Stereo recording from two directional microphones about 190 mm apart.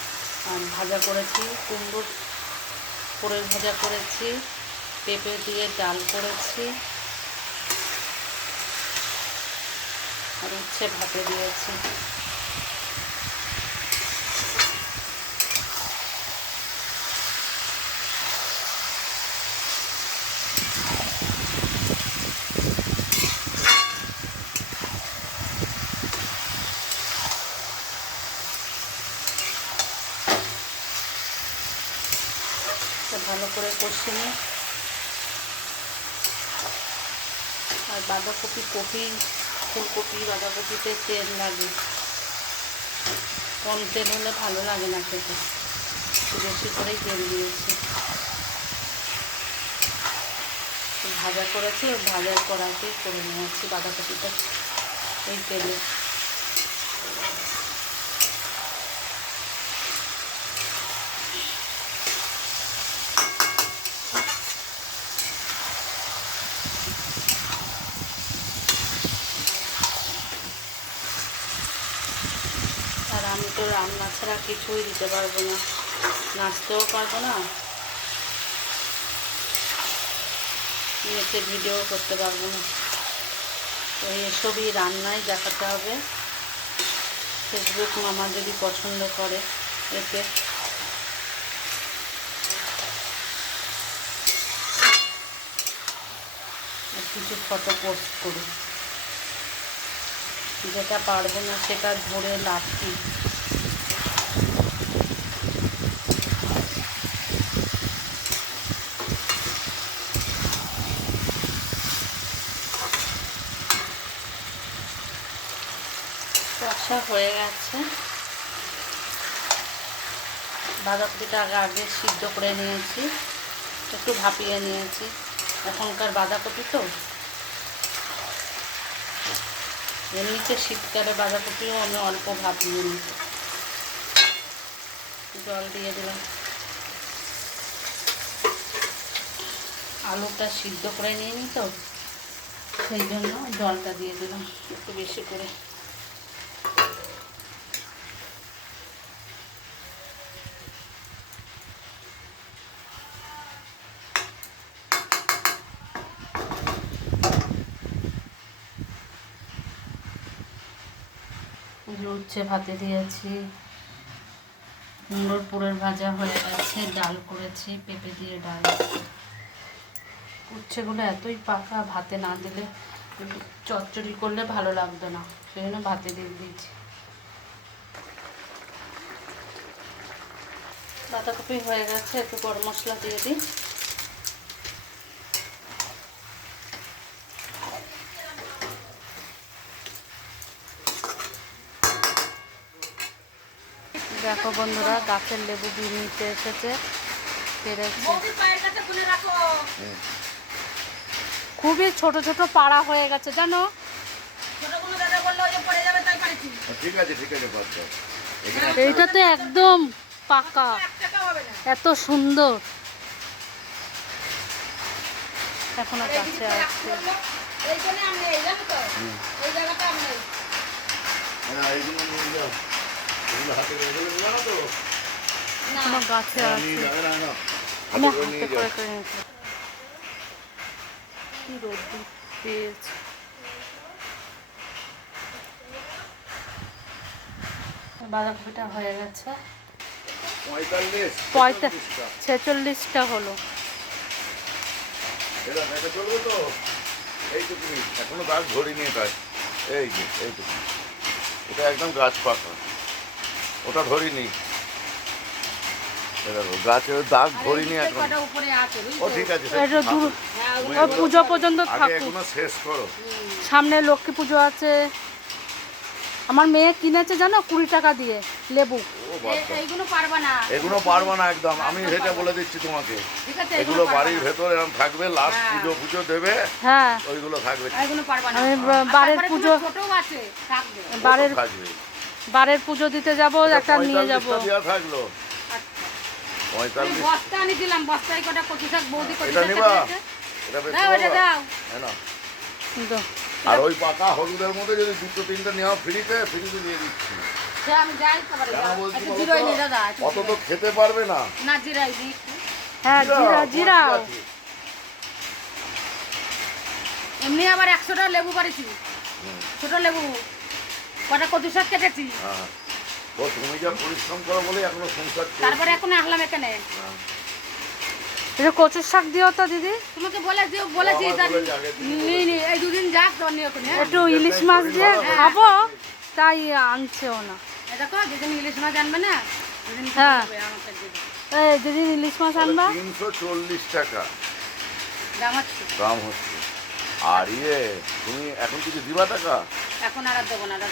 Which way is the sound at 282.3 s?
Centre (ahead or behind).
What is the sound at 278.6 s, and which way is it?
Speech, 10° left (ahead or behind).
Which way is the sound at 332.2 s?
25° left (ahead or behind).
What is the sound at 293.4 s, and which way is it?
Speech, 15° left (ahead or behind).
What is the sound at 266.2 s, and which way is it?
Speech, 20° left (ahead or behind).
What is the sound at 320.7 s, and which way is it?
A woman's voice, centre (ahead or behind).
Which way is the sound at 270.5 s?
5° left (ahead or behind).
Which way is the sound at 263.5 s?
10° left (ahead or behind).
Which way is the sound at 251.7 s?
10° left (ahead or behind).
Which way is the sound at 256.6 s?
10° left (ahead or behind).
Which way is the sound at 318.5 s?
5° left (ahead or behind).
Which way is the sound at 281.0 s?
10° left (ahead or behind).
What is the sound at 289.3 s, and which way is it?
Speech, 10° left (ahead or behind).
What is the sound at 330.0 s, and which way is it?
A woman's voice, 10° left (ahead or behind).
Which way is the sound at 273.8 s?
5° left (ahead or behind).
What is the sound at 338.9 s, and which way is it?
A woman's voice, 10° left (ahead or behind).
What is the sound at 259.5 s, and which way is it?
Speech, centre (ahead or behind).